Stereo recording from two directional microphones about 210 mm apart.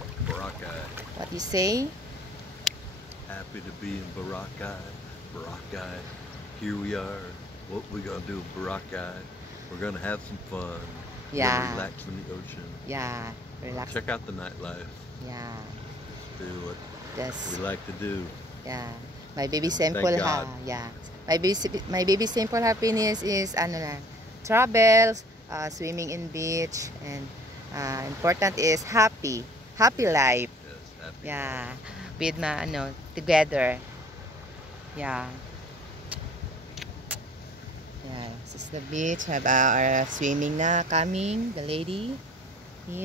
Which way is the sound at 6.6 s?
Centre (ahead or behind).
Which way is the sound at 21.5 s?
20° right (ahead or behind).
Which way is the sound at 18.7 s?
20° right (ahead or behind).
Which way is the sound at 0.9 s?
15° right (ahead or behind).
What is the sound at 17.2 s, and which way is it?
Speech, 15° right (ahead or behind).